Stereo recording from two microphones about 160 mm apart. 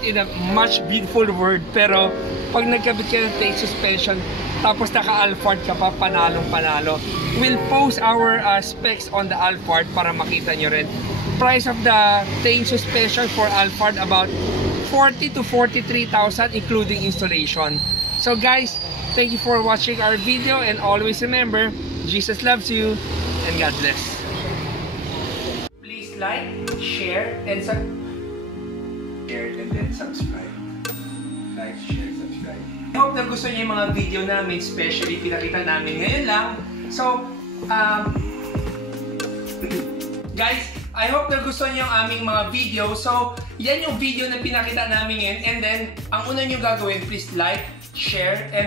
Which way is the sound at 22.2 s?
15° right (ahead or behind).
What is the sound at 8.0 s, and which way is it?
Speech, 20° right (ahead or behind).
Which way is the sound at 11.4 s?
20° right (ahead or behind).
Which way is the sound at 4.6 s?
30° right (ahead or behind).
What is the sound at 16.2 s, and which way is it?
Speech, 25° right (ahead or behind).